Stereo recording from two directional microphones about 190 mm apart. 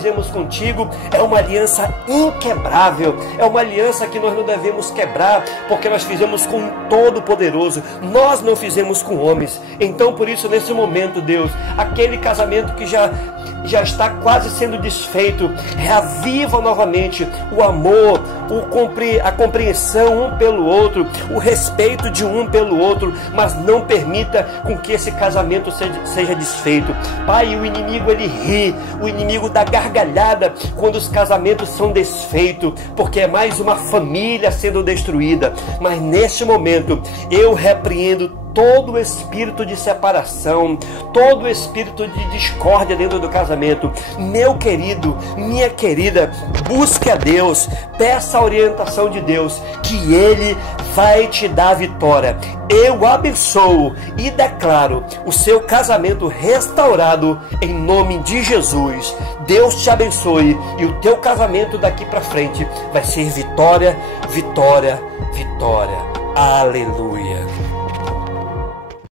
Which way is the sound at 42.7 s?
15° left (ahead or behind).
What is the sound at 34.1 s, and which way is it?
Speech, 10° left (ahead or behind).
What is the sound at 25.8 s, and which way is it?
Speech, 15° left (ahead or behind).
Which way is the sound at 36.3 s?
15° left (ahead or behind).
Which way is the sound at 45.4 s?
25° left (ahead or behind).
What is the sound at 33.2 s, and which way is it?
Music, 35° left (ahead or behind).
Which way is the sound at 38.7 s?
15° left (ahead or behind).